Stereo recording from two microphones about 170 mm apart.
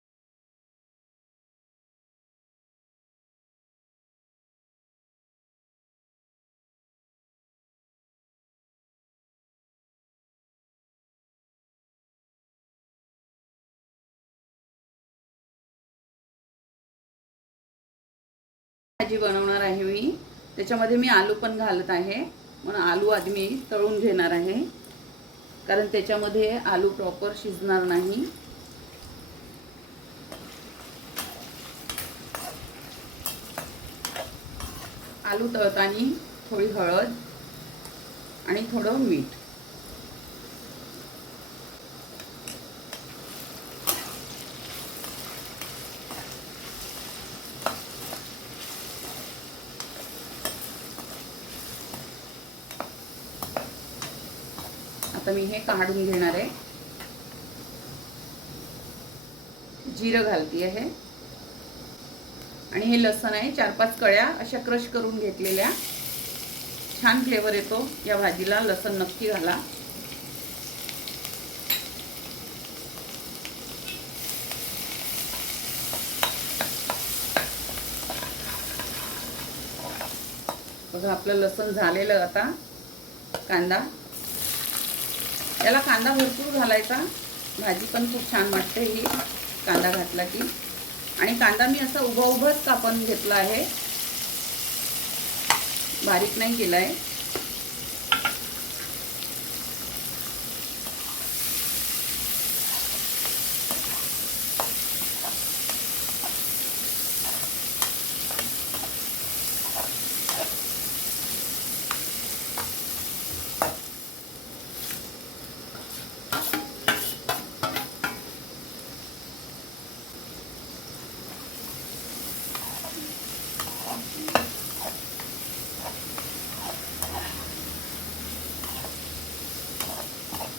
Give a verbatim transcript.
भाजी बनवणार आहे मी, त्याच्यामध्ये मी आलू पण घालत आहे, म्हणून आलू आधी मी तळून घेणार आहे, कारण त्याच्यामध्ये आलू प्रॉपर शिजणार नाही। आलू तळताना थोडी हळद आणि थोडं मीठ, आता मी हे काढून घेणार आहे। जिरं घालते आहे आणि हे लसण आहे, चार पाच कळ्या अशा क्रश करून घेतलेल्या। छान फ्लेवर येतो या भाजीला, लसण नक्की घाला। बघा आपलं लसण झालेलं। आता कांदा, याला कांदा भरपूर घालायचा, भाजी पण खूप छान वाटते ही कांदा घातला की। आणि कांदा मी असा उभा उभाच कापून घेतला आहे, बारीक नाही केला आहे।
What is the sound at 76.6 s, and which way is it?
Stir, 5° left (ahead or behind).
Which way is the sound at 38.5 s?
75° right (ahead or behind).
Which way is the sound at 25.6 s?
50° right (ahead or behind).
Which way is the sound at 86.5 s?
65° right (ahead or behind).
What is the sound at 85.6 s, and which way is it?
Stir, 65° right (ahead or behind).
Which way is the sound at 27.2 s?
75° right (ahead or behind).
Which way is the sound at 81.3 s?
75° right (ahead or behind).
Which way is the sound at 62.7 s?
70° right (ahead or behind).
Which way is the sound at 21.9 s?
70° right (ahead or behind).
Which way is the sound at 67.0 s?
75° right (ahead or behind).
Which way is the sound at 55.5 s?
70° right (ahead or behind).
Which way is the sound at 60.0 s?
65° right (ahead or behind).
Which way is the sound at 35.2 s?
65° right (ahead or behind).